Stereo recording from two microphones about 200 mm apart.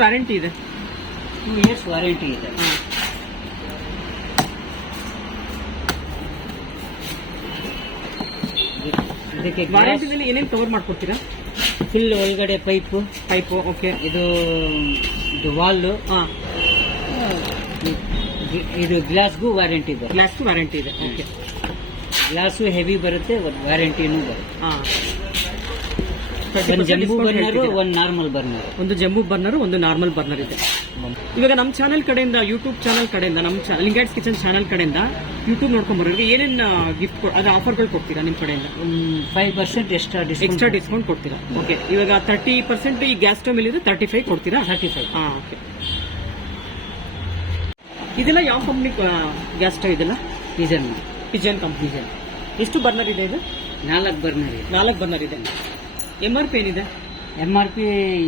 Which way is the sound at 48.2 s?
55° right (ahead or behind).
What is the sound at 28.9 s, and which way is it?
Speech, 60° right (ahead or behind).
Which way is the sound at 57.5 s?
40° left (ahead or behind).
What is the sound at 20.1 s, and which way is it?
Speech, 65° right (ahead or behind).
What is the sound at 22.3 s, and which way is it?
A man's voice, 35° left (ahead or behind).